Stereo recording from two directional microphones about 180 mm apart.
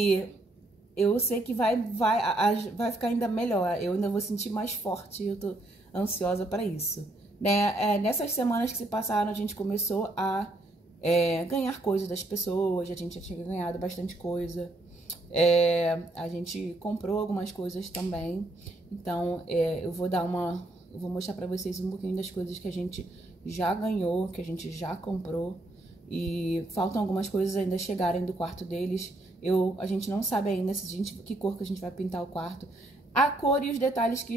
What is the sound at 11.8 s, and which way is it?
Speech, 15° left (ahead or behind).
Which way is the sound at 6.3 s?
35° left (ahead or behind).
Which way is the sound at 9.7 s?
10° left (ahead or behind).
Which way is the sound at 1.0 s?
10° left (ahead or behind).